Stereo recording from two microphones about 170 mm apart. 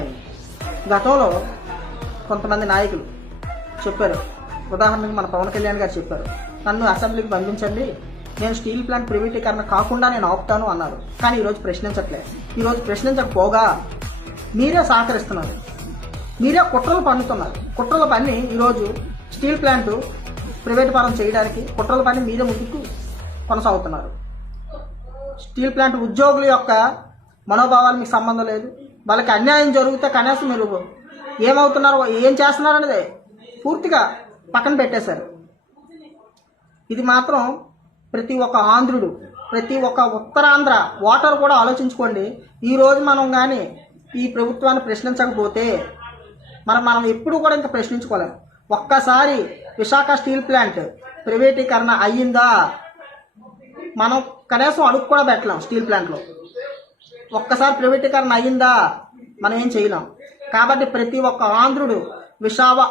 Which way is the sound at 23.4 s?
25° right (ahead or behind).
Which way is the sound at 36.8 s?
20° right (ahead or behind).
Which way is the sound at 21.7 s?
10° right (ahead or behind).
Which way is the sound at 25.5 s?
20° right (ahead or behind).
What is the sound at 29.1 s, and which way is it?
A woman's voice, 20° right (ahead or behind).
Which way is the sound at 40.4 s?
5° right (ahead or behind).